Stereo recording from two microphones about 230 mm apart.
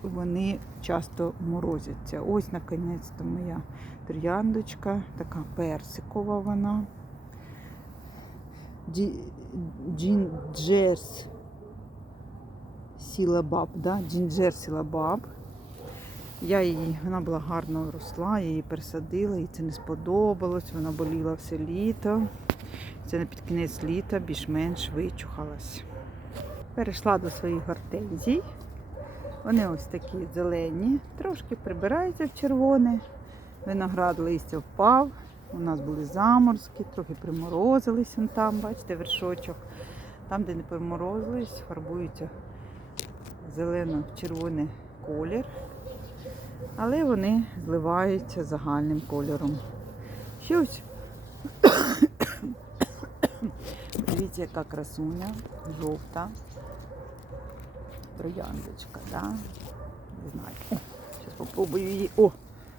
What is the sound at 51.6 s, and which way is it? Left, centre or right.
Cough, centre.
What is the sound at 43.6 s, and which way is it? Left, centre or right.
Speech, centre.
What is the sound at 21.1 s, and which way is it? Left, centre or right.
Speech, centre.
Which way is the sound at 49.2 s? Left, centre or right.
Centre.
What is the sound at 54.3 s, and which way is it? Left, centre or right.
Speech, centre.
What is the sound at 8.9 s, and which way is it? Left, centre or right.
Speech, centre.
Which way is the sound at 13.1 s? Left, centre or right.
Centre.